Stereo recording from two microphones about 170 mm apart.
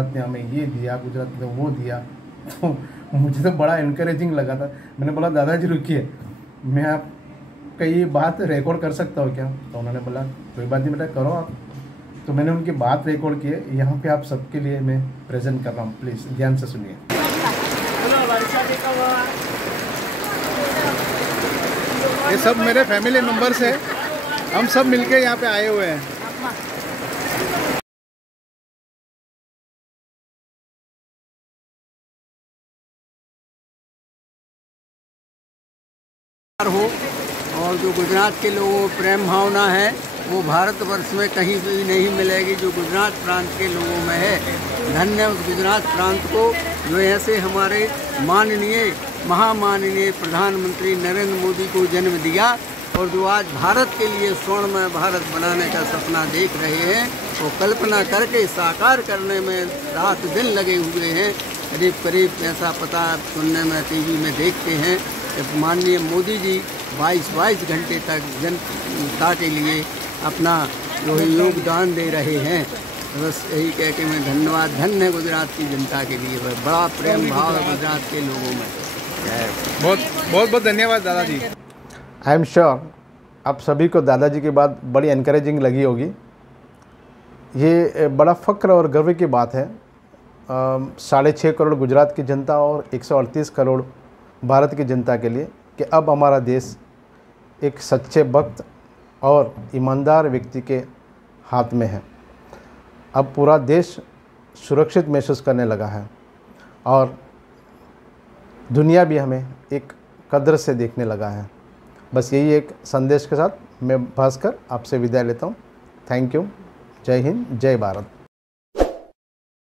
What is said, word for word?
ने हमें ये दिया, गुजरात ने वो दिया। तो मुझे तो बड़ा इनकरेजिंग लगा था। मैंने बोला दादाजी रुकिए, मैं आपका ये बात रिकॉर्ड कर सकता हूँ क्या? तो उन्होंने बोला कोई बात नहीं बेटा, करो आप। तो मैंने उनकी बात रिकॉर्ड की है, यहाँ पे आप सबके लिए मैं प्रेजेंट कर रहा हूँ, प्लीज़ ध्यान से सुनिए। ये सब मेरे फैमिली मेम्बर्स हैं, हम सब मिलके यहाँ पे आए हुए हैं। हो और जो गुजरात के लोगों में प्रेम भावना है वो भारतवर्ष में कहीं भी नहीं मिलेगी जो गुजरात प्रांत के लोगों में है। धन्य उस गुजरात प्रांत को जो ऐसे हमारे माननीय महामाननीय प्रधानमंत्री नरेंद्र मोदी को जन्म दिया और जो आज भारत के लिए स्वर्णमय भारत बनाने का सपना देख रहे हैं, वो कल्पना करके साकार करने में रात दिन लगे हुए हैं। करीब करीब ऐसा पता सुनने में टीवी में देखते हैं कि माननीय मोदी जी बाईस बाईस घंटे तक जनता के लिए अपना जो है योगदान दे रहे हैं। बस यही कह के मैं धन्यवाद धन्य गुजरात की जनता के लिए, बड़ा प्रेम भाव है गुजरात के लोगों में। बहुत बहुत बहुत धन्यवाद दादाजी। आई एम श्योर आप सभी को दादाजी की बात बड़ी एनकरेजिंग लगी होगी। ये बड़ा फ़ख्र और गर्व की बात है। साढ़े छः करोड़ गुजरात की जनता और एक सौ अड़तीस करोड़ भारत की जनता के लिए कि अब हमारा देश एक सच्चे भक्त और ईमानदार व्यक्ति के हाथ में है। अब पूरा देश सुरक्षित महसूस करने लगा है और दुनिया भी हमें एक कदर से देखने लगा है। बस यही एक संदेश के साथ मैं भास्कर आपसे विदाई लेता हूँ। Thank you. जय हिंद, जय भारत।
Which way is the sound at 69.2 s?
25° right (ahead or behind).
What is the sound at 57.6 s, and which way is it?
Speech, 20° right (ahead or behind).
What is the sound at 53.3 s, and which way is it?
Speech, 20° right (ahead or behind).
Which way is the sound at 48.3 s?
20° right (ahead or behind).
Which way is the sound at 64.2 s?
25° right (ahead or behind).